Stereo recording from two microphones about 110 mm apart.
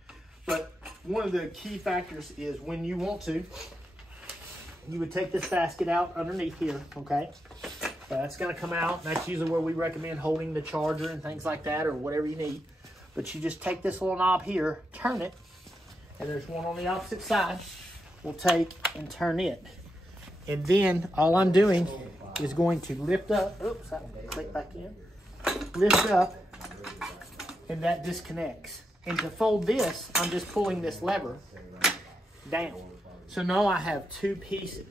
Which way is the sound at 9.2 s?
25° right (ahead or behind).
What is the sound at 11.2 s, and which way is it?
Speech, 20° right (ahead or behind).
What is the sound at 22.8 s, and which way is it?
Speech, 5° right (ahead or behind).